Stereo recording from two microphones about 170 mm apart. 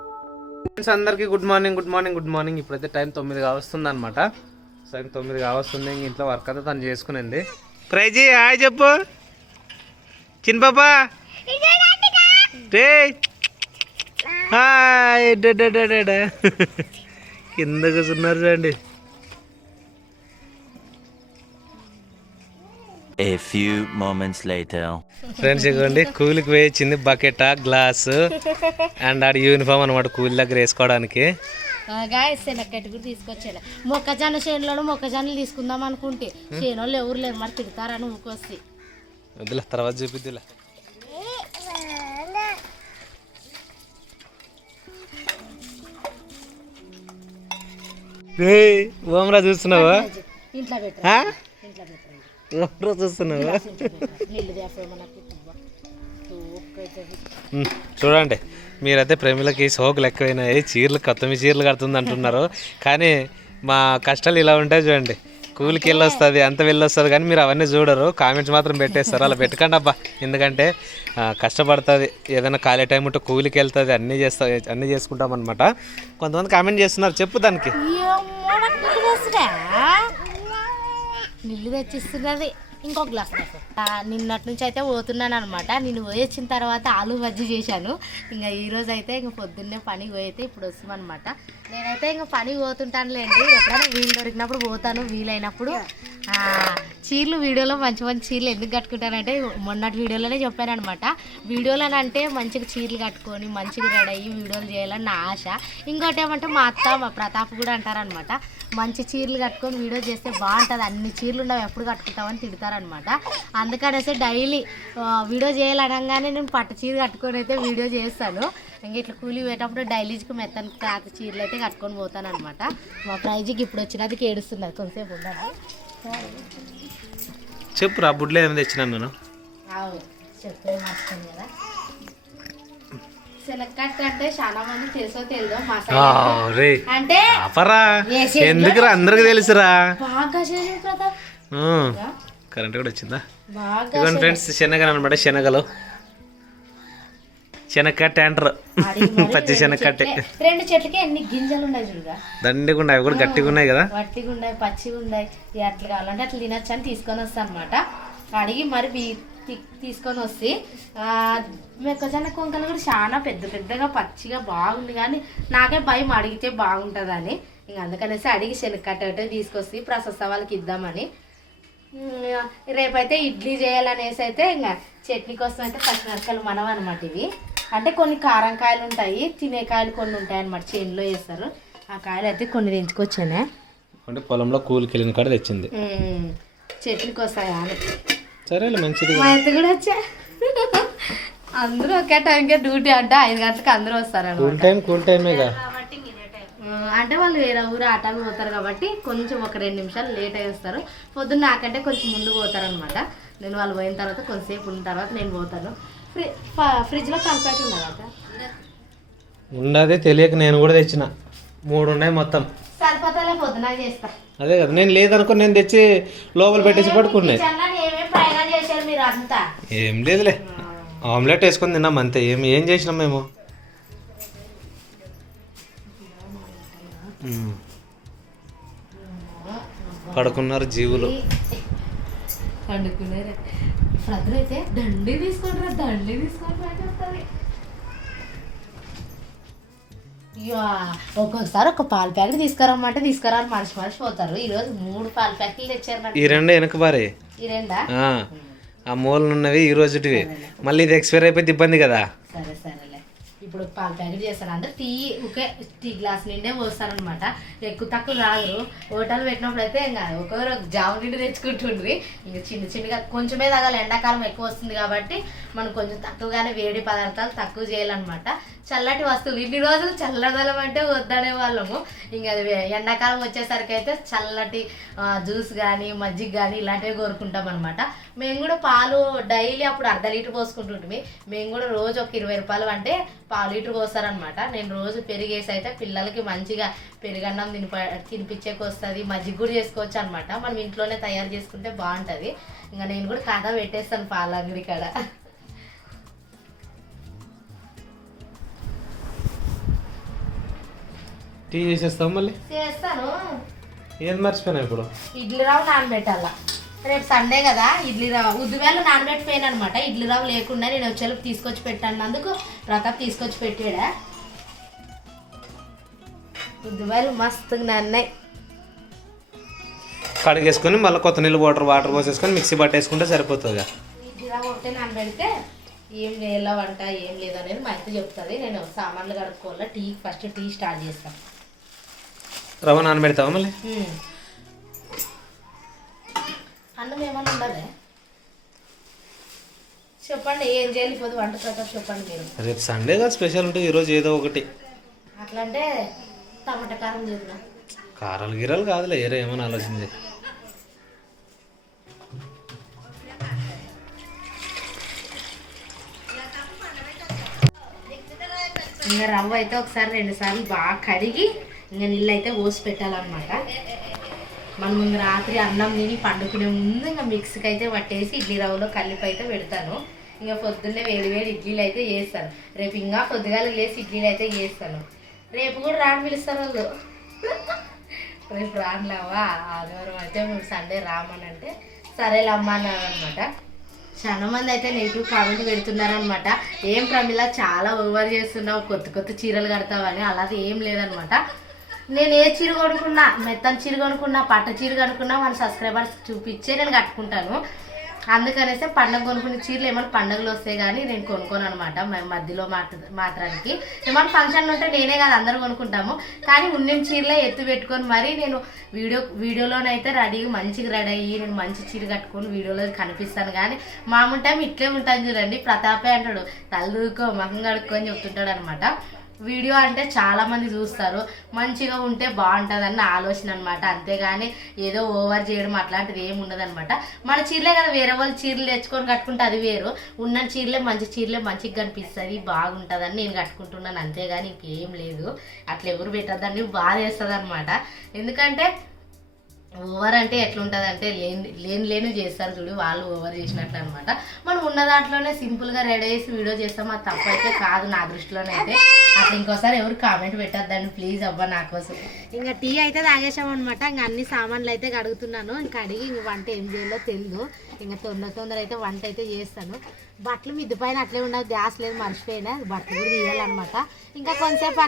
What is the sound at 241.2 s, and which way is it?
A man's voice, 5° right (ahead or behind).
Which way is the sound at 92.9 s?
20° right (ahead or behind).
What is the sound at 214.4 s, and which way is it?
Speech, 35° right (ahead or behind).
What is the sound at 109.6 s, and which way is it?
Speech, 10° right (ahead or behind).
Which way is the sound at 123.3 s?
25° right (ahead or behind).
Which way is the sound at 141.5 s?
10° right (ahead or behind).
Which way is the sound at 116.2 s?
10° right (ahead or behind).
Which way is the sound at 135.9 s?
5° right (ahead or behind).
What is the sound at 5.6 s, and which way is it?
Speech, 30° right (ahead or behind).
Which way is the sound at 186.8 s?
5° right (ahead or behind).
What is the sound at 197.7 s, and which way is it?
Speech, 30° right (ahead or behind).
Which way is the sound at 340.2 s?
Centre (ahead or behind).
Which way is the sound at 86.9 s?
35° right (ahead or behind).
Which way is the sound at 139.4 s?
5° right (ahead or behind).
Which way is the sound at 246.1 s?
5° right (ahead or behind).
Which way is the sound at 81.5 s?
Centre (ahead or behind).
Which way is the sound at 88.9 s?
15° right (ahead or behind).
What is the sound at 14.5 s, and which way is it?
Speech, centre (ahead or behind).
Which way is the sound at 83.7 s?
5° left (ahead or behind).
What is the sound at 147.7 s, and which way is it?
Speech, 5° right (ahead or behind).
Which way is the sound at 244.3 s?
5° right (ahead or behind).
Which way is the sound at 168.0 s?
Centre (ahead or behind).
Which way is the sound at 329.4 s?
5° right (ahead or behind).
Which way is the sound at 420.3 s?
Centre (ahead or behind).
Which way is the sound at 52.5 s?
Centre (ahead or behind).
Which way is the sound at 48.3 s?
Centre (ahead or behind).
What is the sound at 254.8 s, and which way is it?
A man's voice, centre (ahead or behind).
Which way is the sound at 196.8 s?
55° right (ahead or behind).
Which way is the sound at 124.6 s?
15° right (ahead or behind).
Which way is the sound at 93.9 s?
Centre (ahead or behind).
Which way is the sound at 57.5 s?
5° left (ahead or behind).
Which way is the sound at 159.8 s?
5° right (ahead or behind).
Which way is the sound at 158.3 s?
5° right (ahead or behind).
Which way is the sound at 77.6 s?
65° right (ahead or behind).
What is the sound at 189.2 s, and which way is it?
A child's voice, 5° right (ahead or behind).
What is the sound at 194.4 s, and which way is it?
Speech, 20° right (ahead or behind).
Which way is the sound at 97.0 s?
10° left (ahead or behind).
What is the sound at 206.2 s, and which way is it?
A woman's voice, 5° right (ahead or behind).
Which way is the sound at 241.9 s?
30° left (ahead or behind).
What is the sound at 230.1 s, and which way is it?
Speech, 5° right (ahead or behind).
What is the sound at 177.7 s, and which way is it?
A woman's voice, 15° right (ahead or behind).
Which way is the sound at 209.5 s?
30° right (ahead or behind).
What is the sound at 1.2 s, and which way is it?
Speech, 5° left (ahead or behind).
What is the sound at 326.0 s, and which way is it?
Speech, 5° right (ahead or behind).